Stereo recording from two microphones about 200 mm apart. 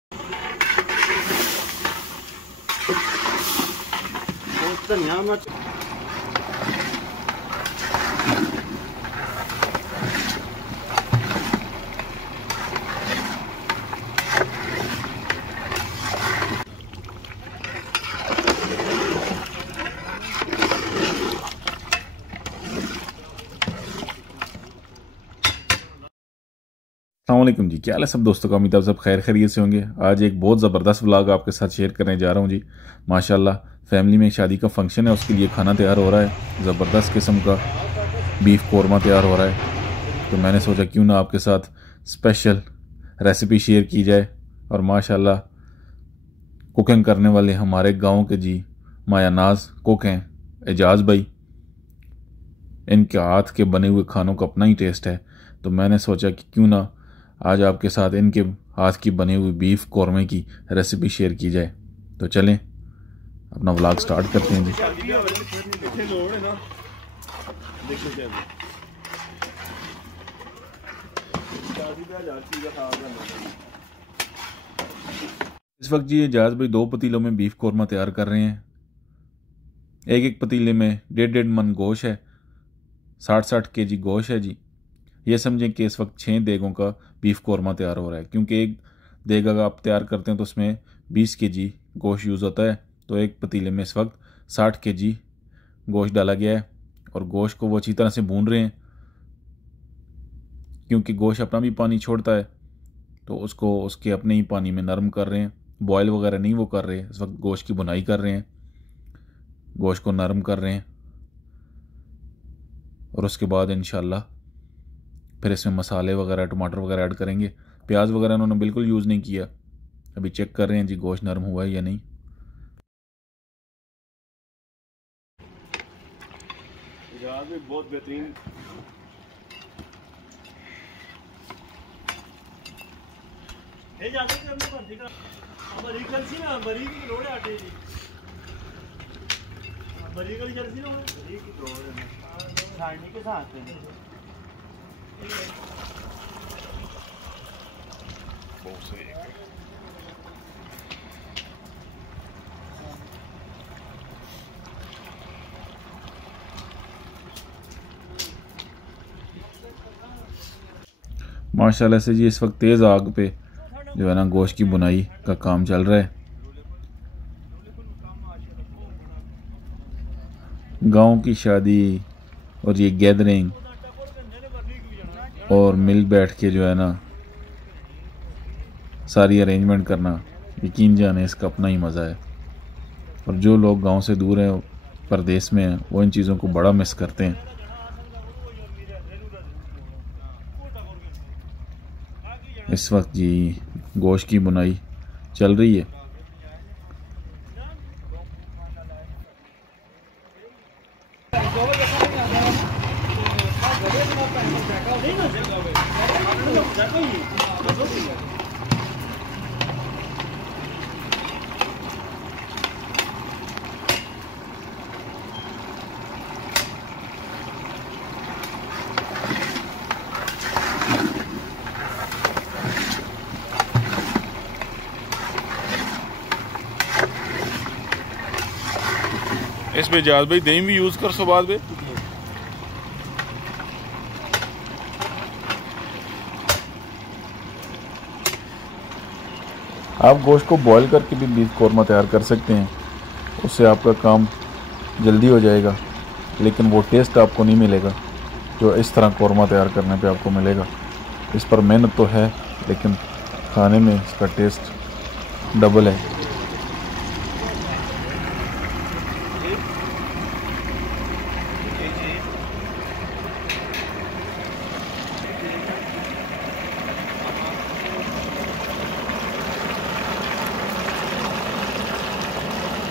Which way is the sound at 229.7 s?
20° right (ahead or behind).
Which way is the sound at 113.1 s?
Centre (ahead or behind).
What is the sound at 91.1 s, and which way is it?
Speech, 5° left (ahead or behind).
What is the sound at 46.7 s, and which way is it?
Speech, 10° left (ahead or behind).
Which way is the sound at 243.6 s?
10° left (ahead or behind).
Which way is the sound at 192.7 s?
Centre (ahead or behind).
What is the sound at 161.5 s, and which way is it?
Speech, 5° left (ahead or behind).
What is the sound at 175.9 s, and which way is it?
Speech, centre (ahead or behind).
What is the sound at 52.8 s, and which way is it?
Speech, 5° left (ahead or behind).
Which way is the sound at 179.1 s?
Centre (ahead or behind).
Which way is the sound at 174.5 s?
60° right (ahead or behind).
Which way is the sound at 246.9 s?
5° left (ahead or behind).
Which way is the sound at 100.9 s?
Centre (ahead or behind).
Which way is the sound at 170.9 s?
5° right (ahead or behind).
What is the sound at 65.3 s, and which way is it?
Mechanisms, 45° right (ahead or behind).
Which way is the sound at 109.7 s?
Centre (ahead or behind).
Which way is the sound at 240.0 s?
15° left (ahead or behind).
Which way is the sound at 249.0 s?
10° left (ahead or behind).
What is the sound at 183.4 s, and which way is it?
Speech, centre (ahead or behind).